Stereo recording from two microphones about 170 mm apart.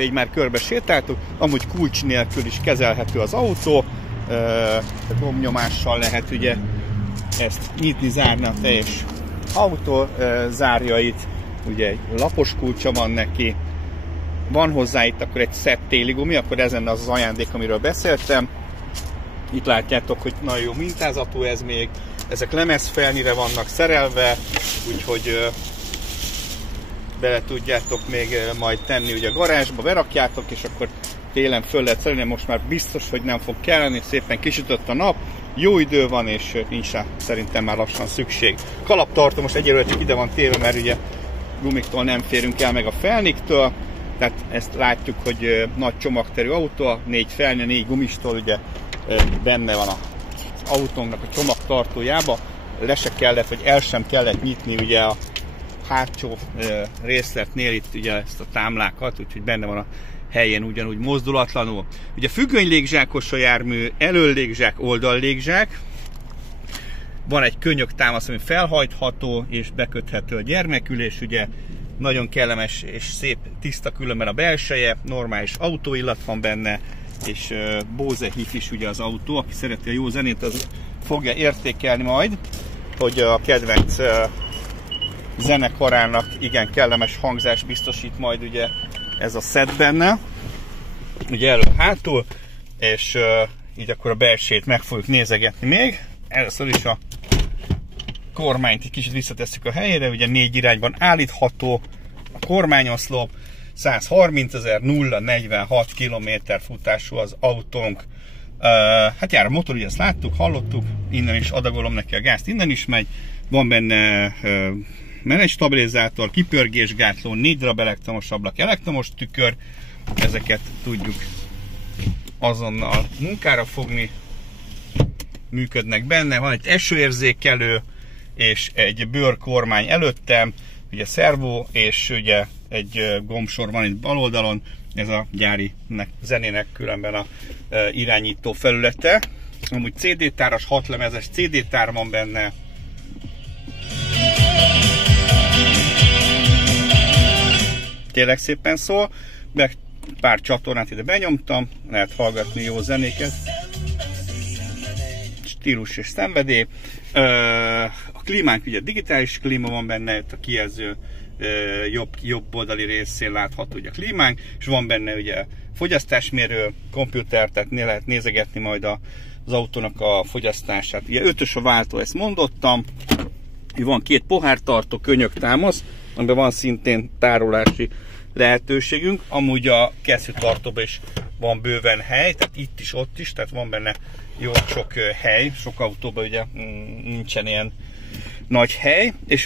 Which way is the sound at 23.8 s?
15° left (ahead or behind).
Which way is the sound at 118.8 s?
Centre (ahead or behind).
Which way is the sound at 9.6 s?
15° left (ahead or behind).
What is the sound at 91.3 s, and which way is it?
Speech, 5° left (ahead or behind).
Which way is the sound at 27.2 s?
5° left (ahead or behind).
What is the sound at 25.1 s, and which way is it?
Speech, centre (ahead or behind).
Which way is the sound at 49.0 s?
30° left (ahead or behind).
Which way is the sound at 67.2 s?
5° left (ahead or behind).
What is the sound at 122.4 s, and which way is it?
Speech, 5° left (ahead or behind).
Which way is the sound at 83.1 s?
25° left (ahead or behind).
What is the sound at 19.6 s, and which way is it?
Speech, 5° left (ahead or behind).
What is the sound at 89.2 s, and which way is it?
Speech, 15° left (ahead or behind).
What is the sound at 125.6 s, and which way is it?
Speech, 10° left (ahead or behind).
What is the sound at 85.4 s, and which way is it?
Speech, 35° left (ahead or behind).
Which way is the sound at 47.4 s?
5° left (ahead or behind).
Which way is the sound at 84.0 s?
5° left (ahead or behind).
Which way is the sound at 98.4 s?
10° left (ahead or behind).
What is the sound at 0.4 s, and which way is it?
Speech, 10° left (ahead or behind).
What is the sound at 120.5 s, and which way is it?
Speech, 10° left (ahead or behind).